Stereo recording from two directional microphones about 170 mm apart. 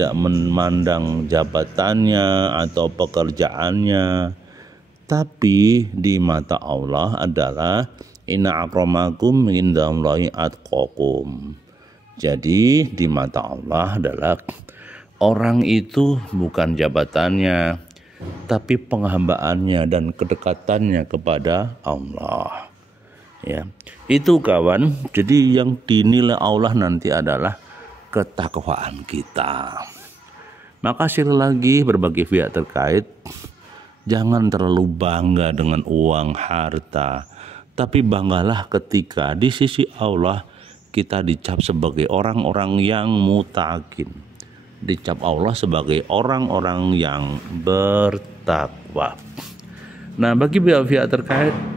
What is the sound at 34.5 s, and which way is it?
Speech, 25° right (ahead or behind).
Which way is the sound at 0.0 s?
20° right (ahead or behind).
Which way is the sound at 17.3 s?
Centre (ahead or behind).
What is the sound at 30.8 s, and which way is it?
Speech, 10° right (ahead or behind).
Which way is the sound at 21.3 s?
25° right (ahead or behind).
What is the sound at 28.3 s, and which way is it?
Speech, 30° right (ahead or behind).